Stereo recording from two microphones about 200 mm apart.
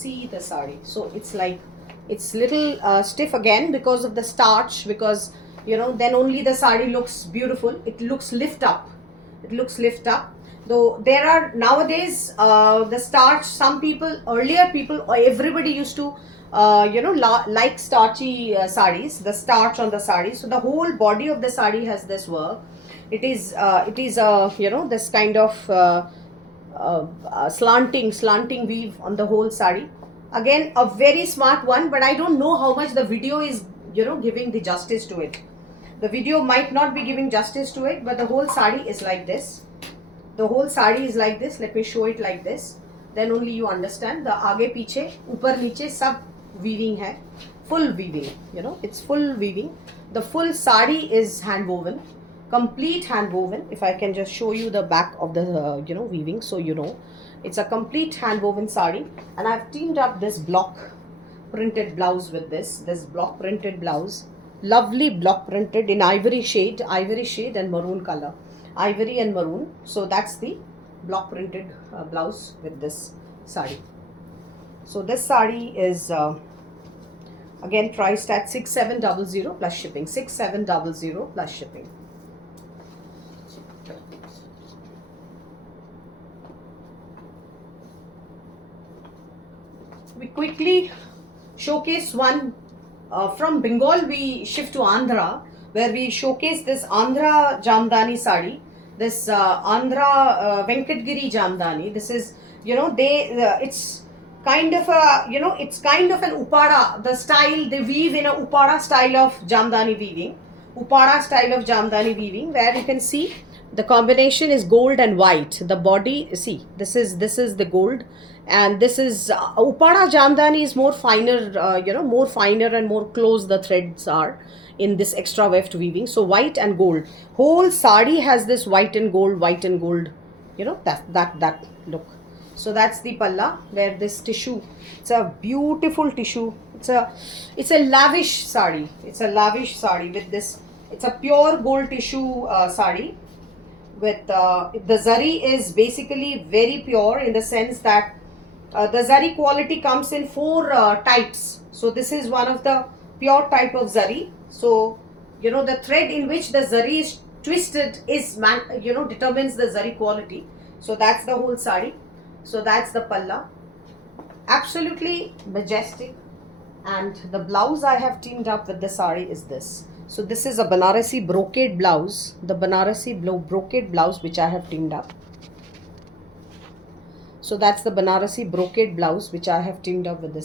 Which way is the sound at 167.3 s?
10° right (ahead or behind).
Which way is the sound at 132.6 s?
15° right (ahead or behind).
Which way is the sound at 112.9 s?
15° right (ahead or behind).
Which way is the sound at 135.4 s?
15° right (ahead or behind).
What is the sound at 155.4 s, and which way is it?
A woman's voice, 10° right (ahead or behind).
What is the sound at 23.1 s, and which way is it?
Speech, 10° right (ahead or behind).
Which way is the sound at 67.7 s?
15° right (ahead or behind).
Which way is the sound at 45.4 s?
15° right (ahead or behind).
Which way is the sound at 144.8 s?
10° right (ahead or behind).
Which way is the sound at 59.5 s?
Centre (ahead or behind).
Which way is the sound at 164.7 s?
15° right (ahead or behind).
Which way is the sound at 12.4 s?
10° right (ahead or behind).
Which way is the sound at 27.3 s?
20° right (ahead or behind).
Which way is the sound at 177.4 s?
25° right (ahead or behind).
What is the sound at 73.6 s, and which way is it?
A woman's voice, 15° right (ahead or behind).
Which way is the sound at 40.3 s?
10° right (ahead or behind).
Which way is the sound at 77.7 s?
10° right (ahead or behind).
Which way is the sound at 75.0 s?
10° right (ahead or behind).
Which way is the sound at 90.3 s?
10° right (ahead or behind).